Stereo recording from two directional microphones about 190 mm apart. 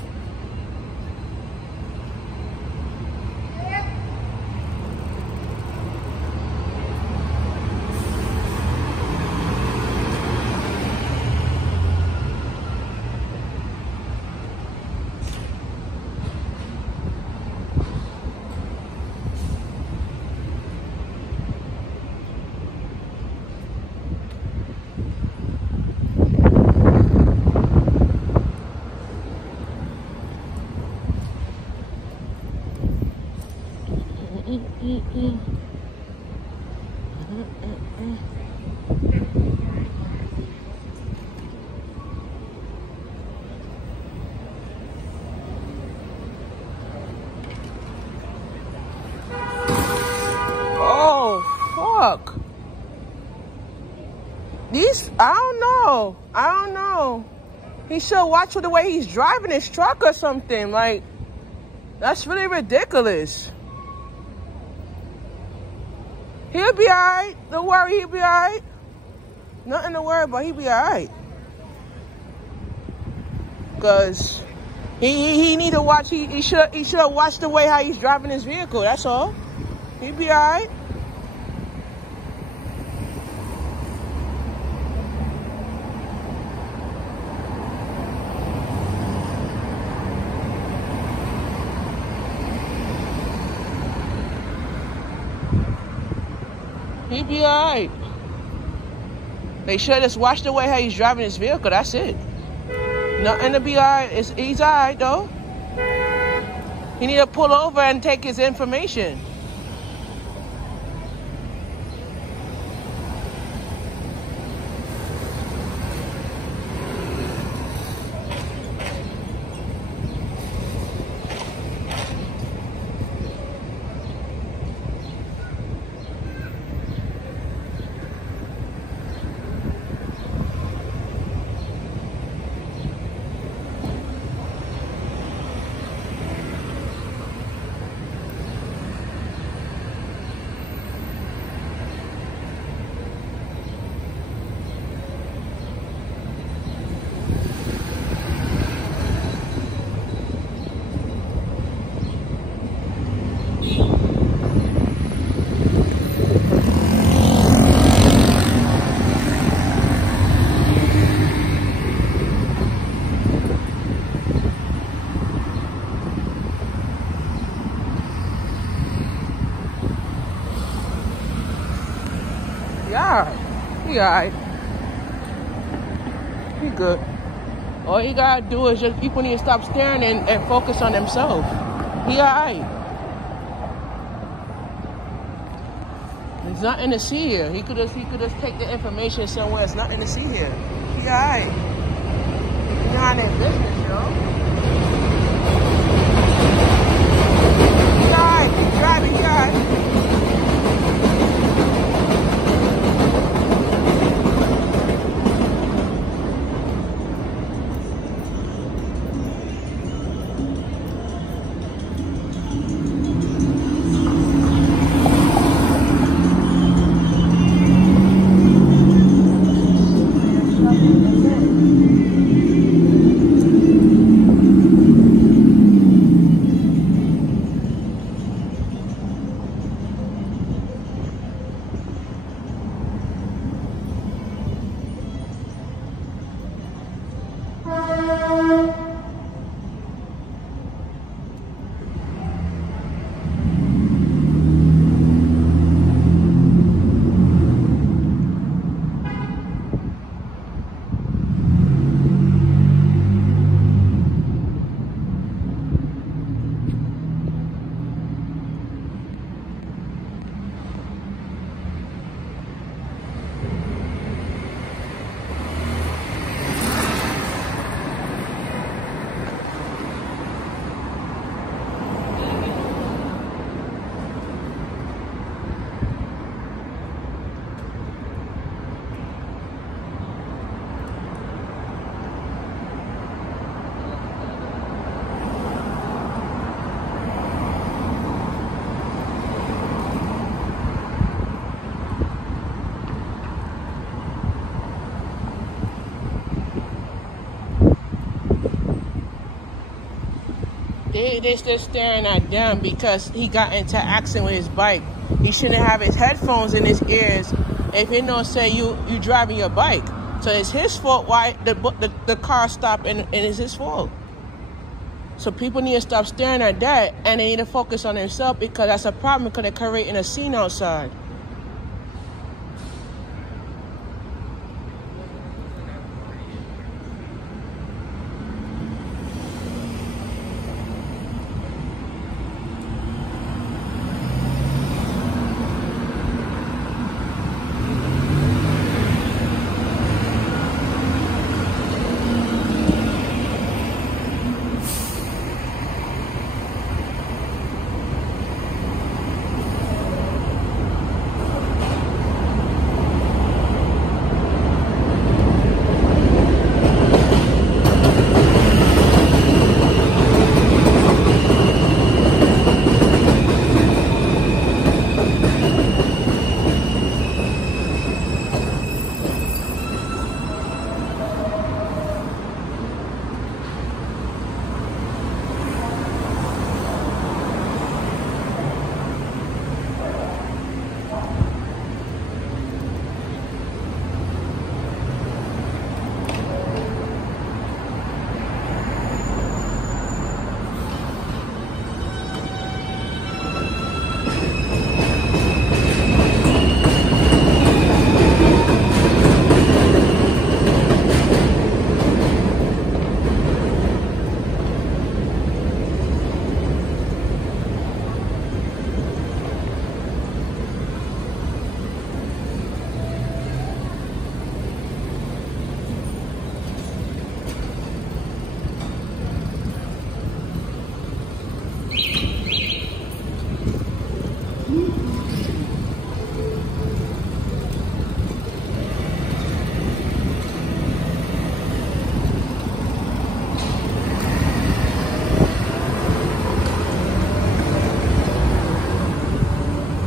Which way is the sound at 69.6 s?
15° left (ahead or behind).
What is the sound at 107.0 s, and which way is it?
Speech, 5° left (ahead or behind).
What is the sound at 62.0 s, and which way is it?
Speech, 5° left (ahead or behind).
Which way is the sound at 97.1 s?
30° left (ahead or behind).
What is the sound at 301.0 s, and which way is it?
Speech, 25° left (ahead or behind).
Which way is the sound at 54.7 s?
15° left (ahead or behind).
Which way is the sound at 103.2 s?
5° left (ahead or behind).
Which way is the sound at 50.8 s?
10° left (ahead or behind).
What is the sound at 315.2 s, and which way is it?
Speech, 20° left (ahead or behind).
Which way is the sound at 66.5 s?
10° left (ahead or behind).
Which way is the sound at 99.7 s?
5° left (ahead or behind).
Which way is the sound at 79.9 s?
15° left (ahead or behind).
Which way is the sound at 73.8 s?
15° left (ahead or behind).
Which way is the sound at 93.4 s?
50° left (ahead or behind).